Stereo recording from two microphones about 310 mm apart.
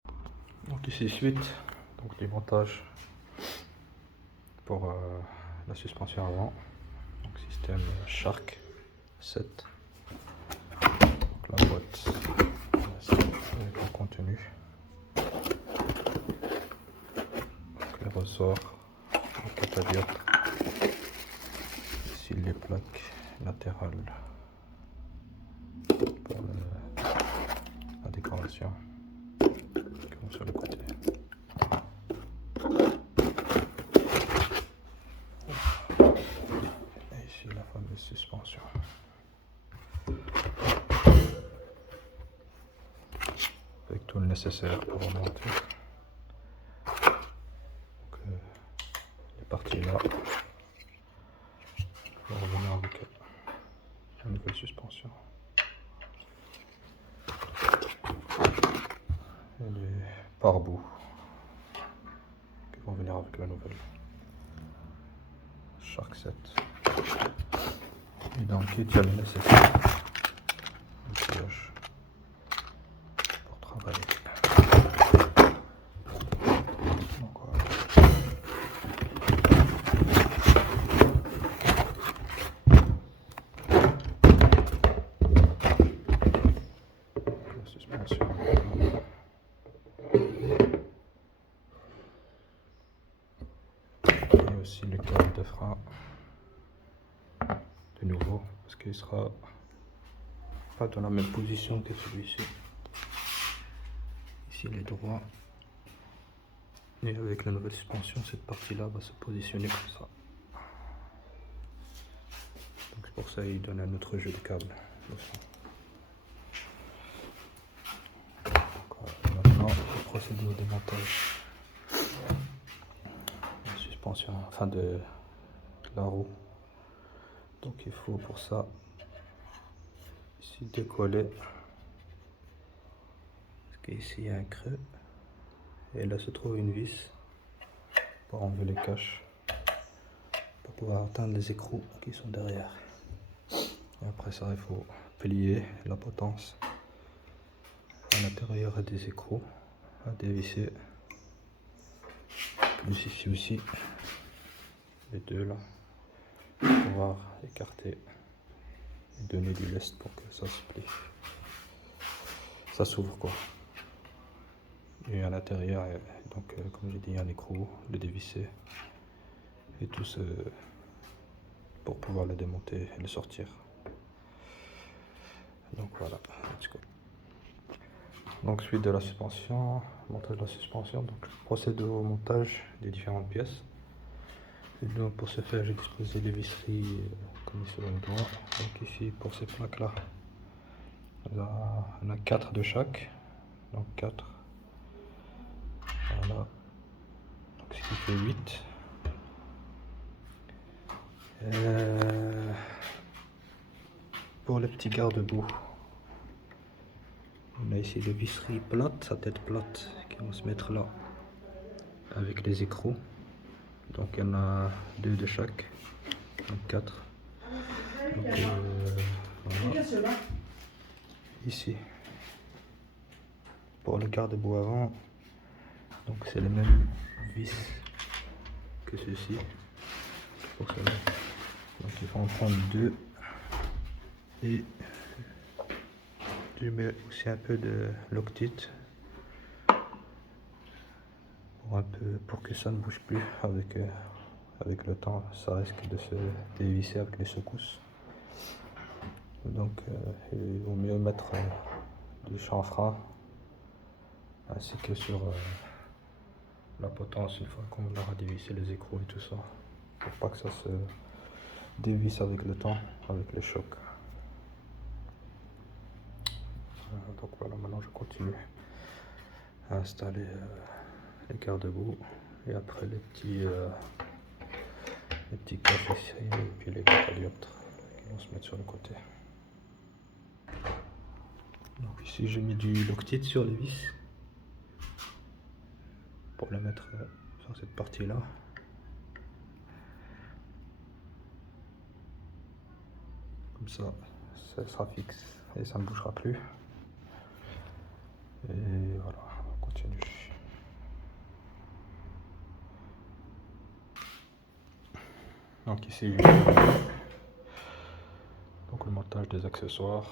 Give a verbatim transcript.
Donc ici suite, donc les montages pour euh, la suspension avant, donc système Shark sept, donc la boîte avec le contenu, donc les ressorts, le catadioptre, ici les plaques latérales pour le, la décoration comme sur le côté. Et ici la fameuse suspension. Avec tout le nécessaire pour remonter. Donc, euh, les parties là. On va revenir avec une nouvelle suspension. Et les pare-boues qui vont venir avec la nouvelle Shark sept. Et dans le kit, il y a le nécessaire. Le pioche pour travailler. Donc voilà. La suspension. Et aussi le câble de frein. De nouveau, parce qu'il sera pas dans la même position que celui-ci. Ici il est droit, et avec la nouvelle suspension, cette partie-là va se positionner comme ça. Donc c'est pour ça qu'il donne un autre jeu de câble. Maintenant, on procède au démontage. La suspension, enfin de, de la roue. Donc il faut pour ça ici décoller, parce qu'ici il y a un creux et là se trouve une vis pour enlever les caches pour pouvoir atteindre les écrous qui sont derrière. Et après ça il faut plier la potence à l'intérieur des écrous à dévisser, plus ici aussi les deux là. pouvoir écarter et donner du lest pour que ça se plie. Ça s'ouvre quoi. Et à l'intérieur, donc euh, comme j'ai dit, un écrou, le dévisser et tout ce pour pouvoir le démonter et le sortir. Donc voilà, let's go. Donc suite de la suspension, montage de la suspension, donc je procède au montage des différentes pièces. Et donc pour ce faire, j'ai disposé les visseries comme sur le doigt. Donc ici pour ces plaques là, il y en a quatre de chaque, donc quatre. Voilà, donc ce qui fait huit. Euh, pour les petits garde-boue, on a ici des visseries plates, sa tête plate, qui vont se mettre là avec les écrous. Donc il y en a deux de chaque, donc quatre. Donc, euh, voilà. Ici, pour le garde-boue avant, donc c'est les mêmes vis que ceci. Pour cela. Donc il faut en prendre deux et je mets aussi un peu de loctite pour un peu pour que ça ne bouge plus avec euh, avec le temps, ça risque de se dévisser avec les secousses. Donc euh, il vaut mieux mettre euh, du chanfrein ainsi que sur euh, la potence une fois qu'on aura dévissé les écrous et tout ça, pour pas que ça se dévisse avec le temps, avec les chocs. Euh, donc voilà, maintenant je continue à installer euh, les garde-boue et après les petits euh, les petits caches et puis les catadioptres qui vont se mettre sur le côté. Donc ici j'ai mis du loctite sur les vis pour les mettre euh, sur cette partie là. Comme ça, ça sera fixe et ça ne bougera plus. Et voilà, on continue. Donc ici, donc le montage des accessoires.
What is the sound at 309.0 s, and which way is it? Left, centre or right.
Speech, centre.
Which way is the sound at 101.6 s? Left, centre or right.
Centre.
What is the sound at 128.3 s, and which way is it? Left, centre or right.
Speech, centre.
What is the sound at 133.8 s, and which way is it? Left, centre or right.
Speech, centre.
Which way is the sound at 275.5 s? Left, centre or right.
Centre.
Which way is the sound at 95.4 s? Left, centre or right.
Centre.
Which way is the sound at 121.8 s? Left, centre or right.
Centre.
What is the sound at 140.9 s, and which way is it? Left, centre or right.
Speech, centre.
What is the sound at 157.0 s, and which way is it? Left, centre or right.
Speech, centre.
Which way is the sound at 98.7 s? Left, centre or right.
Centre.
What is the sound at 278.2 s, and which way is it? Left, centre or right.
Speech, centre.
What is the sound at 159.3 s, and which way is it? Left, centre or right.
Speech, centre.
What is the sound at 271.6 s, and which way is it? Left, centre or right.
Speech, centre.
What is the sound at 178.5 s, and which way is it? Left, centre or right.
Speech, centre.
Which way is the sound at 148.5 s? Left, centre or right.
Centre.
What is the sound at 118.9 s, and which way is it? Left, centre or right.
Horse, left.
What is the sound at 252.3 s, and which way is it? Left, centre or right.
Speech, centre.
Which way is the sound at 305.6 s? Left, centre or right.
Centre.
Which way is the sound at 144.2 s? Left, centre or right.
Centre.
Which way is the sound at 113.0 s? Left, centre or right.
Centre.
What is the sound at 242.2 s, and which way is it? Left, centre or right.
Speech, centre.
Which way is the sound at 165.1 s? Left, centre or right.
Centre.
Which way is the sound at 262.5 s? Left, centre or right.
Centre.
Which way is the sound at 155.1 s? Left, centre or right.
Centre.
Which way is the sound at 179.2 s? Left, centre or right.
Centre.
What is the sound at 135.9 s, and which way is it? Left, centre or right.
Speech, centre.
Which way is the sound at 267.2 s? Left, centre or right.
Centre.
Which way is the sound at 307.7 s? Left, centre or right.
Centre.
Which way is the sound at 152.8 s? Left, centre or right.
Centre.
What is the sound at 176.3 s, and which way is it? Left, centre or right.
Speech, centre.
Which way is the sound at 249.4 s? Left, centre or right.
Centre.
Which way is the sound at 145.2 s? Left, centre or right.
Centre.